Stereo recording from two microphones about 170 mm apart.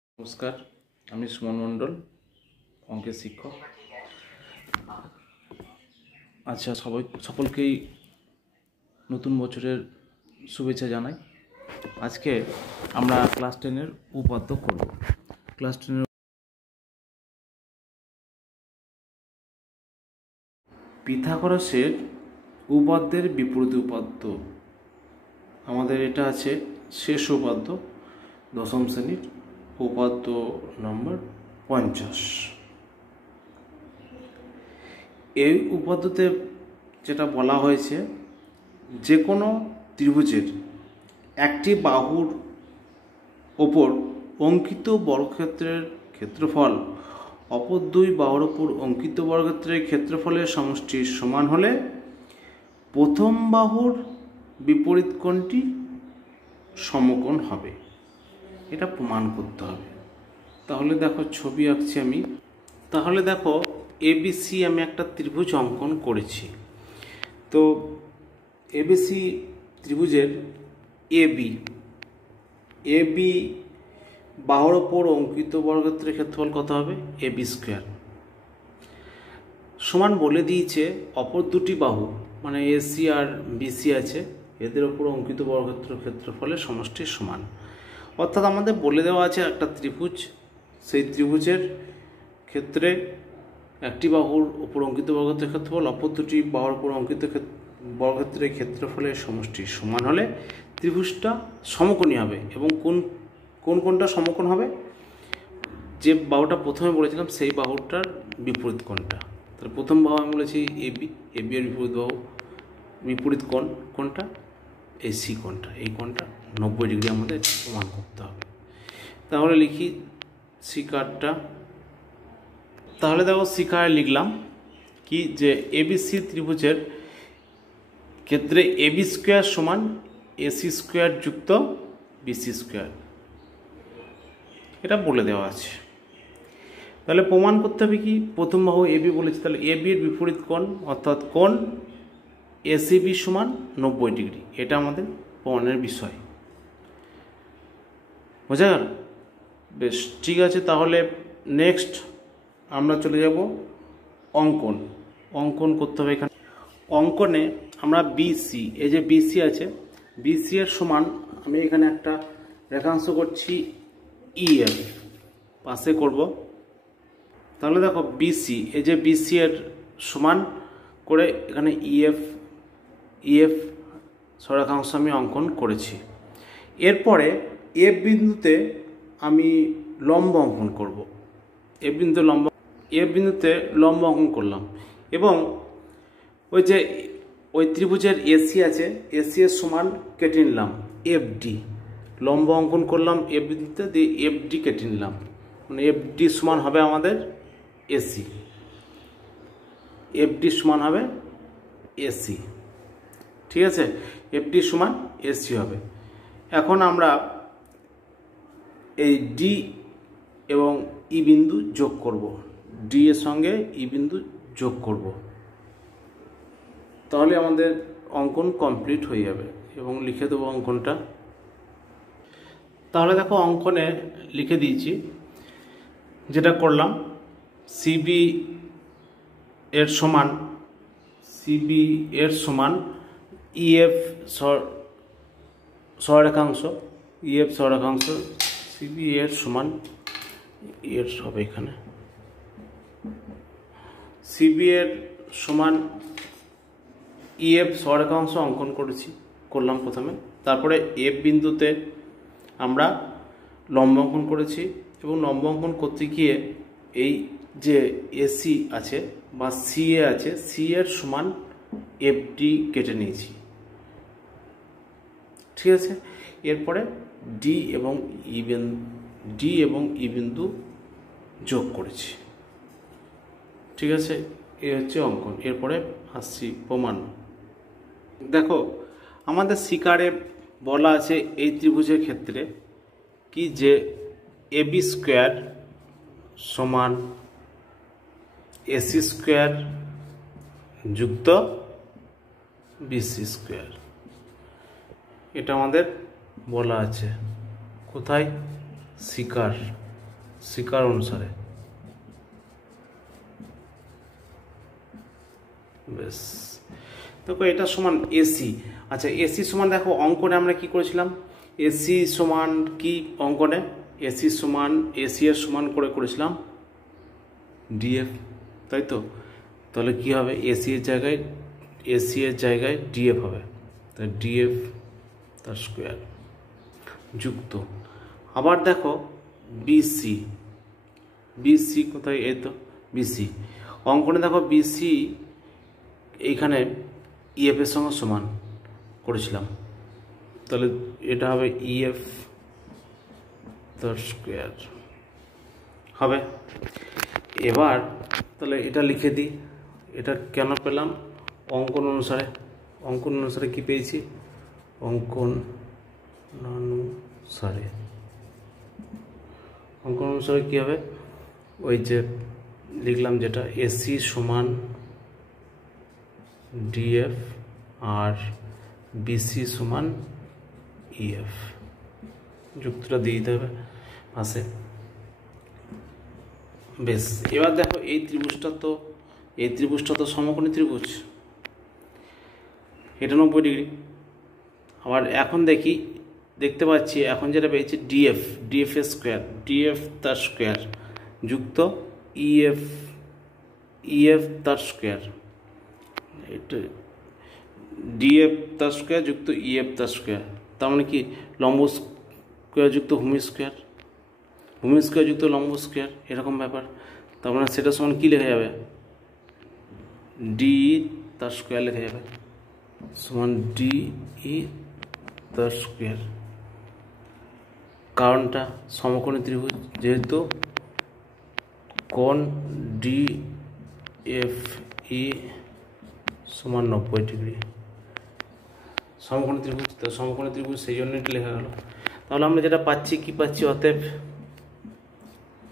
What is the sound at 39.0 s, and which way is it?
A man's voice, 10° right (ahead or behind).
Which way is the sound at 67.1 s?
10° left (ahead or behind).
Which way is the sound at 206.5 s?
5° left (ahead or behind).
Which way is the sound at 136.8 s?
5° right (ahead or behind).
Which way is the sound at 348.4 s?
15° left (ahead or behind).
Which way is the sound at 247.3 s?
5° left (ahead or behind).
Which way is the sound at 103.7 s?
15° left (ahead or behind).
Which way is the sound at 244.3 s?
15° left (ahead or behind).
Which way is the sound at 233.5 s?
5° left (ahead or behind).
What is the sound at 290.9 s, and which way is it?
A man's voice, 5° left (ahead or behind).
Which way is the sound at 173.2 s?
5° left (ahead or behind).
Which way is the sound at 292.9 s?
Centre (ahead or behind).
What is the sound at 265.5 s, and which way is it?
A man's voice, 10° left (ahead or behind).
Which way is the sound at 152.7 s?
10° left (ahead or behind).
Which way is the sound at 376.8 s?
Centre (ahead or behind).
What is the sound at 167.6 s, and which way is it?
Speech, 5° left (ahead or behind).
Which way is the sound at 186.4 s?
5° left (ahead or behind).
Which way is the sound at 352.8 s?
15° left (ahead or behind).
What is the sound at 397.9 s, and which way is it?
A man's voice, centre (ahead or behind).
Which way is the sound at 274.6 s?
10° right (ahead or behind).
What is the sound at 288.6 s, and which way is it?
Speech, 5° left (ahead or behind).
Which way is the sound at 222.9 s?
5° right (ahead or behind).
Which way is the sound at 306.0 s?
Centre (ahead or behind).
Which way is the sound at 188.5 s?
15° left (ahead or behind).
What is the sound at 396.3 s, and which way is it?
A man's voice, centre (ahead or behind).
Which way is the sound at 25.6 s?
5° right (ahead or behind).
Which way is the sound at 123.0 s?
Centre (ahead or behind).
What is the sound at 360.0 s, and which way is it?
Speech, 15° right (ahead or behind).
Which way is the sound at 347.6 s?
Centre (ahead or behind).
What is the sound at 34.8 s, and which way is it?
A man's voice, 10° right (ahead or behind).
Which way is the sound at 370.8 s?
10° left (ahead or behind).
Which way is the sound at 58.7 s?
10° right (ahead or behind).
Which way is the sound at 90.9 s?
15° left (ahead or behind).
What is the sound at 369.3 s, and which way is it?
A man's voice, 5° left (ahead or behind).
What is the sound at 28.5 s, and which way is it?
A man's voice, 15° right (ahead or behind).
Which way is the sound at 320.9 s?
Centre (ahead or behind).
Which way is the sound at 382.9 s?
Centre (ahead or behind).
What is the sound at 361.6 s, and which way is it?
Speech, 10° left (ahead or behind).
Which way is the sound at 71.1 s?
Centre (ahead or behind).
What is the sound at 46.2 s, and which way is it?
A man's voice, 10° right (ahead or behind).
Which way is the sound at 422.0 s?
10° left (ahead or behind).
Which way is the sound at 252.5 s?
5° left (ahead or behind).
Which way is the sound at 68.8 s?
20° left (ahead or behind).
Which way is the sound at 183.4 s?
Centre (ahead or behind).